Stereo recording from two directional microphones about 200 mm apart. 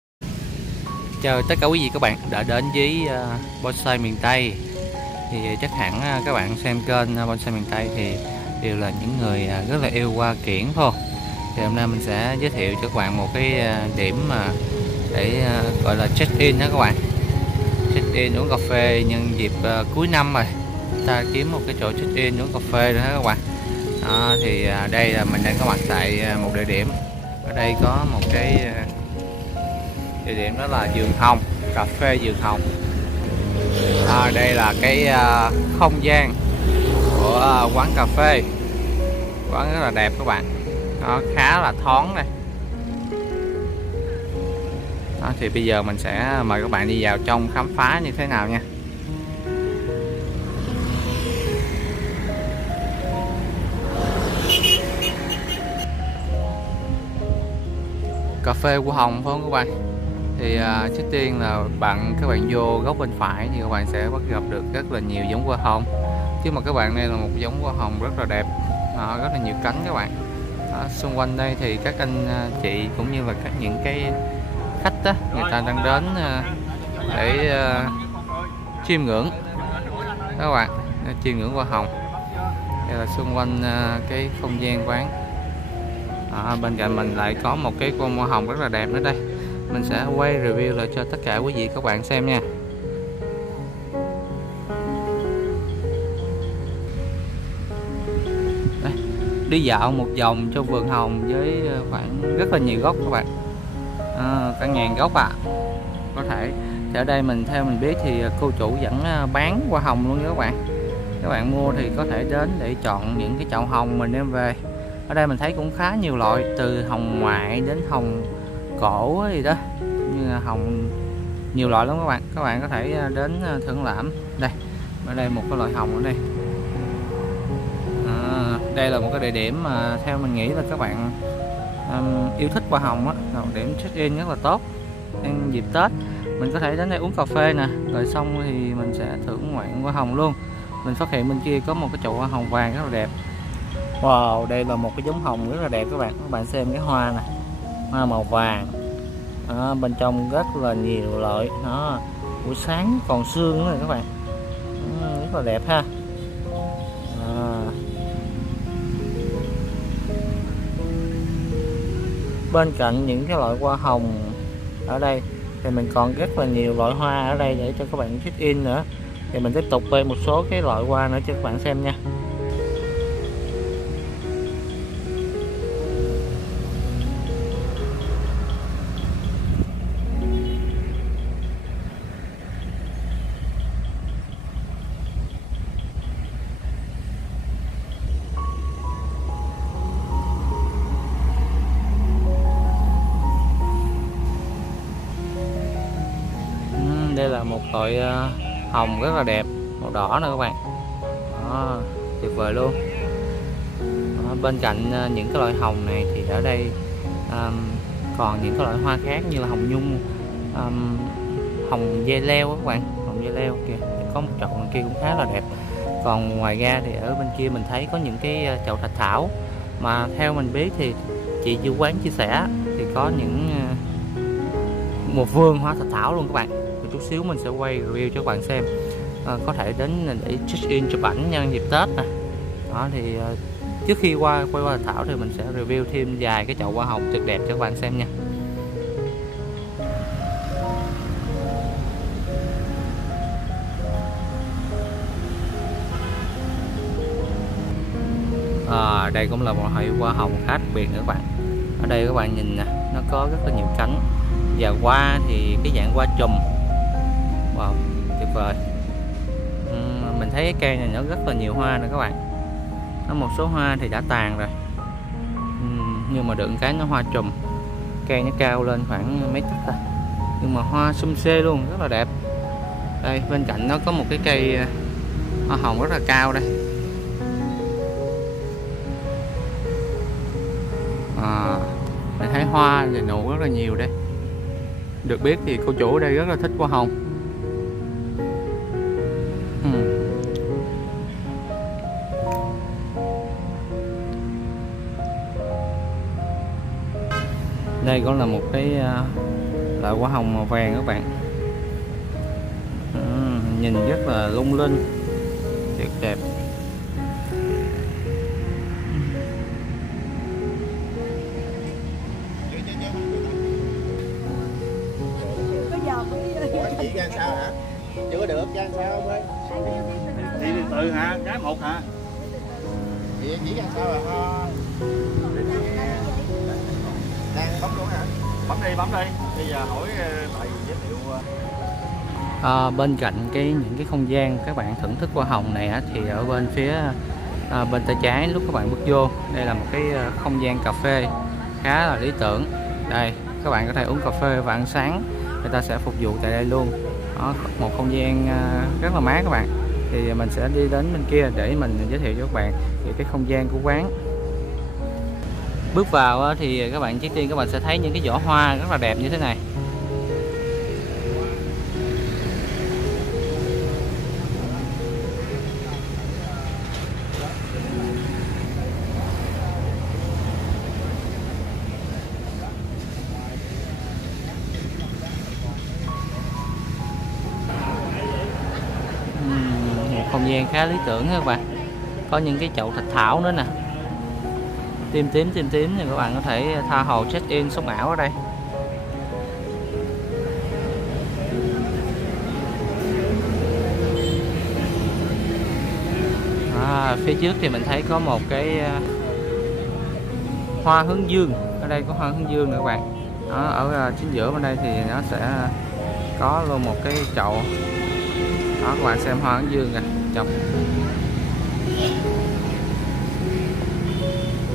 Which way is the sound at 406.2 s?
10° right (ahead or behind).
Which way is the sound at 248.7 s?
Centre (ahead or behind).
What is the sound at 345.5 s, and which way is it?
Speech, 5° right (ahead or behind).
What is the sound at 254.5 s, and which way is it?
Speech, centre (ahead or behind).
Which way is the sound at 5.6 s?
5° left (ahead or behind).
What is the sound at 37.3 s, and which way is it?
Speech, 5° right (ahead or behind).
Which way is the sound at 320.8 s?
Centre (ahead or behind).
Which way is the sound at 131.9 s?
10° right (ahead or behind).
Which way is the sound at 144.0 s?
10° left (ahead or behind).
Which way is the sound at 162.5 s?
10° left (ahead or behind).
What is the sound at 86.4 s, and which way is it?
Speech, 10° right (ahead or behind).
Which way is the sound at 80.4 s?
Centre (ahead or behind).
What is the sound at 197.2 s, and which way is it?
Music, 5° right (ahead or behind).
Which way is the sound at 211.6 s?
10° right (ahead or behind).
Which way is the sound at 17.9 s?
5° left (ahead or behind).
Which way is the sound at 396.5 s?
Centre (ahead or behind).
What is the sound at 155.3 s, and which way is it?
Speech, 10° left (ahead or behind).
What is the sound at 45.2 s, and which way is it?
Speech, centre (ahead or behind).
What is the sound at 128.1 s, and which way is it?
Mantra, centre (ahead or behind).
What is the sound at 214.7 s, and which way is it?
Speech, 10° right (ahead or behind).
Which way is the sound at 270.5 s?
5° right (ahead or behind).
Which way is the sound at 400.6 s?
5° right (ahead or behind).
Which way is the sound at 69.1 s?
5° right (ahead or behind).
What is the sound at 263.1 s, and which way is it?
Speech, 5° left (ahead or behind).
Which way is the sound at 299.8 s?
10° right (ahead or behind).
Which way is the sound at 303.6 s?
5° right (ahead or behind).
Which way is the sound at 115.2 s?
5° right (ahead or behind).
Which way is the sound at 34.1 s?
5° right (ahead or behind).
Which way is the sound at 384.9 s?
Centre (ahead or behind).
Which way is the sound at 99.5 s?
Centre (ahead or behind).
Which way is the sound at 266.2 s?
5° right (ahead or behind).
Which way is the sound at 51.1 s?
40° left (ahead or behind).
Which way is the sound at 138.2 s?
10° right (ahead or behind).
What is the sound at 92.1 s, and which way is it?
Speech, 15° right (ahead or behind).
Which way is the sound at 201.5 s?
Centre (ahead or behind).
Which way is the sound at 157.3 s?
10° left (ahead or behind).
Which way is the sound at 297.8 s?
5° right (ahead or behind).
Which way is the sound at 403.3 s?
Centre (ahead or behind).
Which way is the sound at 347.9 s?
5° right (ahead or behind).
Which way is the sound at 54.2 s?
30° left (ahead or behind).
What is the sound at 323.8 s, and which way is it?
Speech, 25° right (ahead or behind).